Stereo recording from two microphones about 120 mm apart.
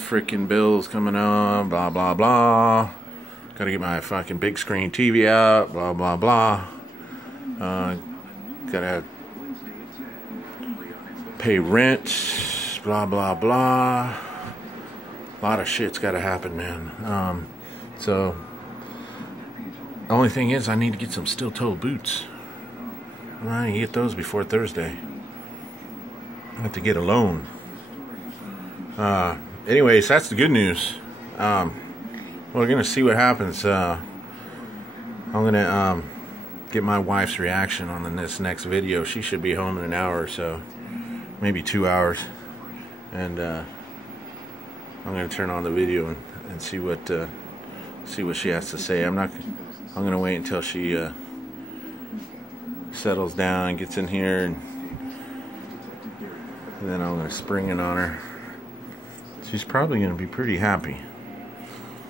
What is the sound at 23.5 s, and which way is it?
Speech, 5° left (ahead or behind).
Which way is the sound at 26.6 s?
5° left (ahead or behind).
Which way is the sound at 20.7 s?
Centre (ahead or behind).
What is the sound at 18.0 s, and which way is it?
Speech, 40° left (ahead or behind).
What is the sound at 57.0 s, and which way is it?
Speech, 15° left (ahead or behind).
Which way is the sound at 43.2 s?
5° left (ahead or behind).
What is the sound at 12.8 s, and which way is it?
Mantra, 5° left (ahead or behind).